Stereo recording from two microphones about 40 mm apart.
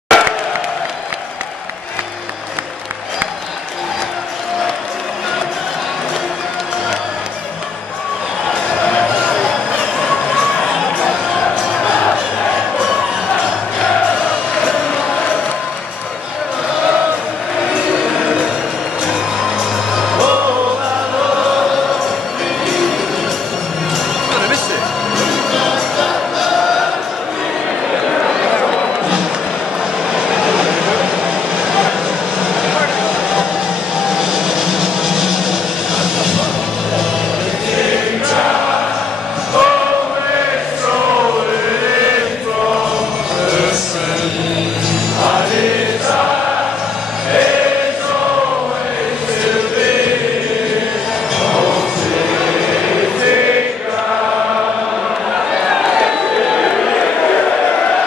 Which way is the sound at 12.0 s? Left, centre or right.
Left.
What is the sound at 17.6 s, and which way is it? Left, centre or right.
Music, right.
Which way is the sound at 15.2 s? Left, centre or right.
Left.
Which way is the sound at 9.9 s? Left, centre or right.
Left.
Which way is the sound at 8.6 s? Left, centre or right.
Left.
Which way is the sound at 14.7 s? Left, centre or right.
Left.